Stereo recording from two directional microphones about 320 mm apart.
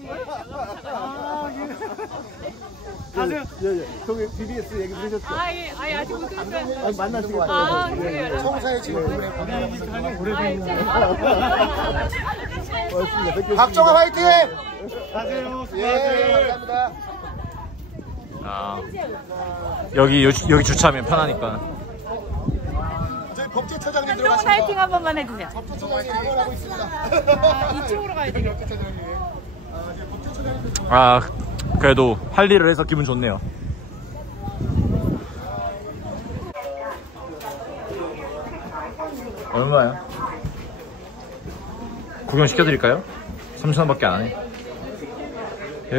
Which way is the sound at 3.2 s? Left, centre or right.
Centre.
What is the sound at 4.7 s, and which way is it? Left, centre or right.
A man's voice, centre.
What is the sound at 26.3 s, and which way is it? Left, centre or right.
Speech, right.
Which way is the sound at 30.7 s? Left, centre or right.
Centre.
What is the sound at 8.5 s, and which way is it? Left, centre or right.
A man's voice, centre.